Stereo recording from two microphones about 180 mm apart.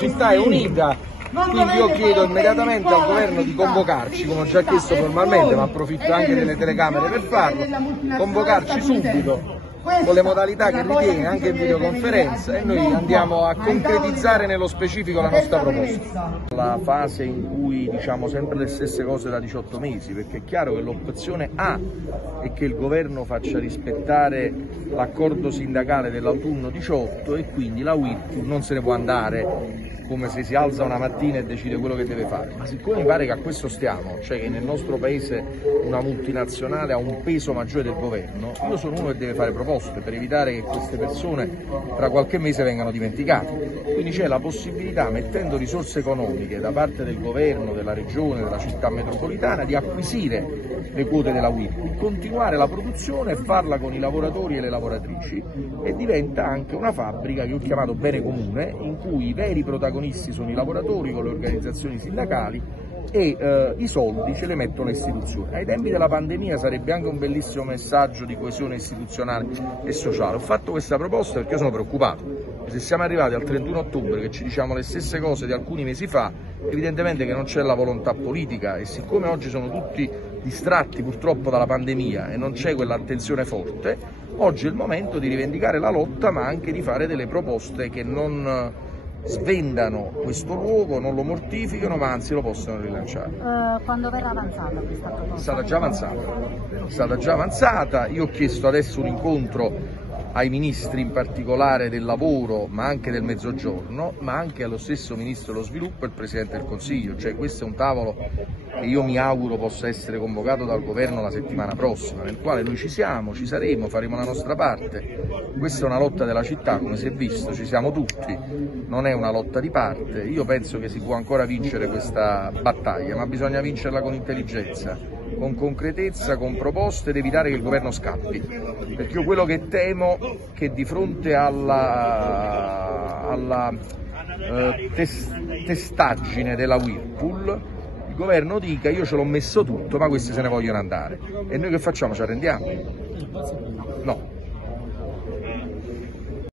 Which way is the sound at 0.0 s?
Centre (ahead or behind).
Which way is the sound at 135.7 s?
Centre (ahead or behind).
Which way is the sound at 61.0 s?
60° right (ahead or behind).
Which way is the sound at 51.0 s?
55° right (ahead or behind).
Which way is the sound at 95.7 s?
Centre (ahead or behind).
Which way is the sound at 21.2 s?
Centre (ahead or behind).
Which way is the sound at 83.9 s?
Centre (ahead or behind).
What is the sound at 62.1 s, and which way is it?
A man's voice, 10° right (ahead or behind).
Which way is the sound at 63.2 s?
10° right (ahead or behind).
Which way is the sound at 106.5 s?
Centre (ahead or behind).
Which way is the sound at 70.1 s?
Centre (ahead or behind).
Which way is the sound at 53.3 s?
10° right (ahead or behind).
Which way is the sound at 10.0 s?
Centre (ahead or behind).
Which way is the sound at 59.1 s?
10° right (ahead or behind).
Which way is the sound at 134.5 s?
35° right (ahead or behind).